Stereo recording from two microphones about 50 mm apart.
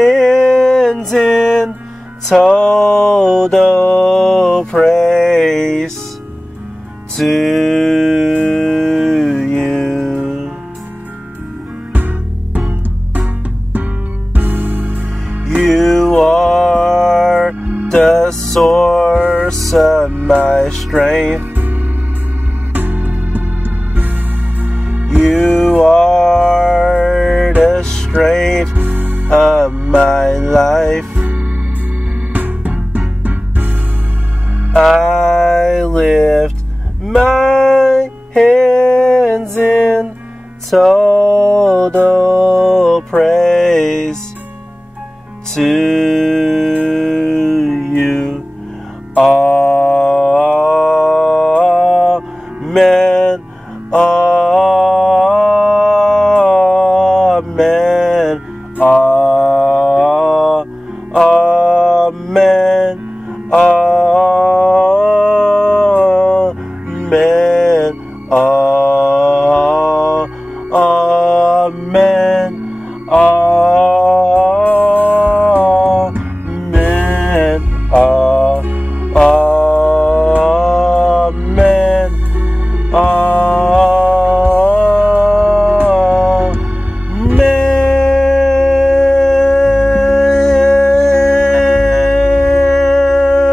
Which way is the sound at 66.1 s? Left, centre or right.
Centre.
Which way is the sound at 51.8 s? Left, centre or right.
Centre.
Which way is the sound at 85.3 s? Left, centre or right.
Centre.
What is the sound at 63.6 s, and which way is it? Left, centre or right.
Mantra, centre.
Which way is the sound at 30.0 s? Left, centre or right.
Centre.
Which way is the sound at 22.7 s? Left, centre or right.
Right.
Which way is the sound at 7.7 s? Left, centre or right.
Centre.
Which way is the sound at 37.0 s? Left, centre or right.
Centre.